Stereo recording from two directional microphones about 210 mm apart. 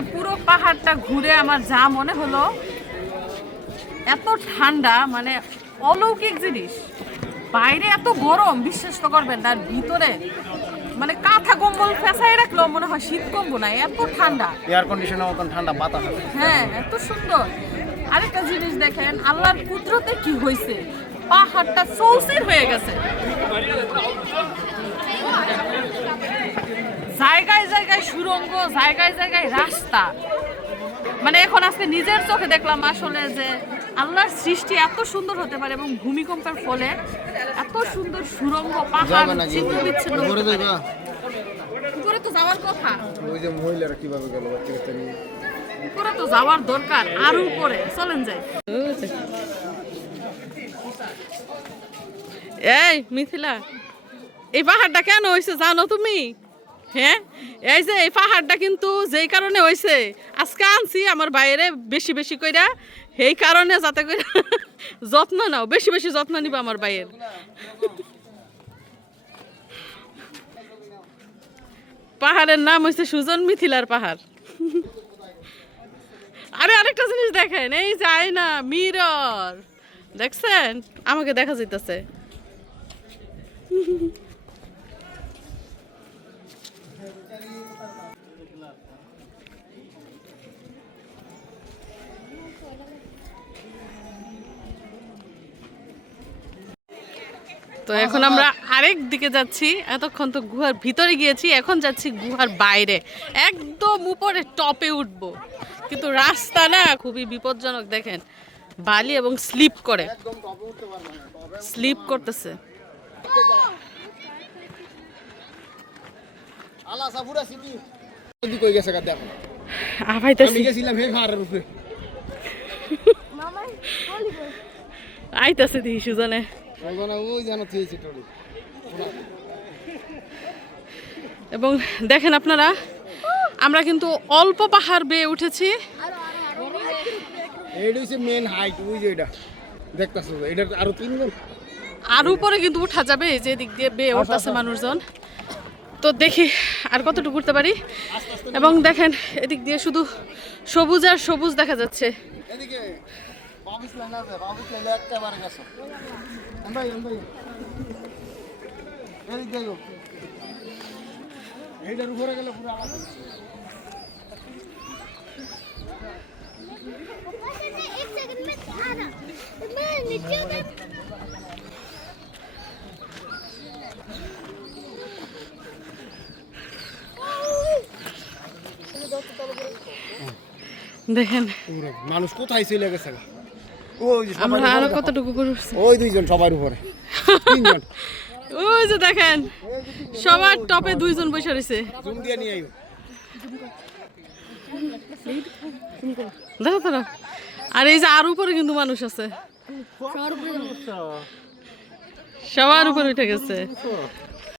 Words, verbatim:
পুরো পাহাড়টা ঘুরে আমার যা মনে হলো, এত ঠান্ডা, মানে অলৌকিক জিনিস। বাইরে এত গরম বিশ্বাস তো করবেন না, ভিতরে মানে কাঁথা কম্বল ফেসাই রাখলেও মনে হয় শীত কমবো না, এত ঠান্ডা। এয়ার কন্ডিশনের মতন ঠান্ডা বাতাস। হ্যাঁ, এত সুন্দর। আরেকটা জিনিস দেখেন, আল্লাহর কুদরতে কি হয়েছে, পাহাড়টা চৌচির হয়ে গেছে। জায়গায় জায়গায় সুড়ঙ্গ, জায়গায় জায়গায় রাস্তা। মানে এখন আজকে নিজের চোখে দেখলাম আসলে যে আল্লাহর সৃষ্টি এত সুন্দর হতে পারে এবং ভূমিকম্পের ফলে এত সুন্দর সুড়ঙ্গ, পাহাড় ছিন্ন বিচ্ছিন্ন হতে পারে। উপরে তো যাওয়ার কথা, ওই যে মহিলারা কিভাবে গেল, উপরে তো যাওয়ার দরকার, আর উপরে চলেন যাই। এই মিথিলা, এই পাহাড়টা কেন হয়েছে জানো তুমি? হ্যাঁ, এই যে এই পাহাড়টা কিন্তু যেই কারণে হয়েছে, আজকে আনছি আমার বাইরে বেশি বেশি কইরা, এই কারণে যাতে করে যত্ন নাও, বেশি বেশি যত্ন নিবা আমার বাইরের। পাহাড়ের নাম হচ্ছে সুজন মিথিলার পাহাড়। আরে আরেকটা জিনিস দেখেন, এই যে আয়না, মিরর দেখছেন, আমাকে দেখা যাইতেছে। তো এখন আমরা আরেক দিকে যাচ্ছি, এতক্ষণ তো গুহার ভিতরে গিয়েছি, এখন যাচ্ছি গুহার বাইরে, একদম উপরে টপে উঠবো। কিন্তু রাস্তা না খুবই বিপজ্জনক, দেখেন বালি এবং স্লিপ করে, স্লিপ করতেছে। আইতাছে দেখি সুজনে। এবং দেখেন আপনারা, আমরা কিন্তু অল্প পাহাড় বেয়ে উঠেছি। আর উপরে কিন্তু উঠা যাবে, যে দিক দিয়ে বেয়ে উঠতেছে মানুষজন। তো দেখি আর কতটুকু উঠতে পারি। এবং দেখেন এদিক দিয়ে শুধু সবুজ আর সবুজ দেখা যাচ্ছে। দেখেন মানুষ কোথায় চলে গেছে, আমরা আরো কতটুকু করছি, ওই দুইজন সবার উপরে তিনজন, ওই যে দেখেন সবার টপে দুইজন বসে রয়েছে। জুম দিয়ে নিয়ে আইও, দেখো তো। আর এই যে আর উপরে কিন্তু মানুষ আছে, সবার উপরে উঠে গেছে।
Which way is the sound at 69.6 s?
Centre (ahead or behind).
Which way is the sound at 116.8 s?
5° right (ahead or behind).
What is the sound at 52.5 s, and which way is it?
A woman's voice, centre (ahead or behind).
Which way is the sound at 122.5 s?
10° left (ahead or behind).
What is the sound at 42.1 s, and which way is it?
A woman's voice, 50° right (ahead or behind).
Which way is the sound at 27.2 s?
10° right (ahead or behind).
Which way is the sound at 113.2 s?
45° right (ahead or behind).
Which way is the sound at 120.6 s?
55° left (ahead or behind).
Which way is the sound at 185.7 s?
40° right (ahead or behind).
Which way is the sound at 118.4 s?
50° left (ahead or behind).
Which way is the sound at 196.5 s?
Centre (ahead or behind).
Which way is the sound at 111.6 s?
Centre (ahead or behind).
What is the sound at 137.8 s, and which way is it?
A man's voice, 20° right (ahead or behind).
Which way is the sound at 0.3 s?
10° right (ahead or behind).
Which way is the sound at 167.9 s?
65° left (ahead or behind).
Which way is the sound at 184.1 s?
5° left (ahead or behind).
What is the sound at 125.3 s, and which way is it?
Speech, 5° left (ahead or behind).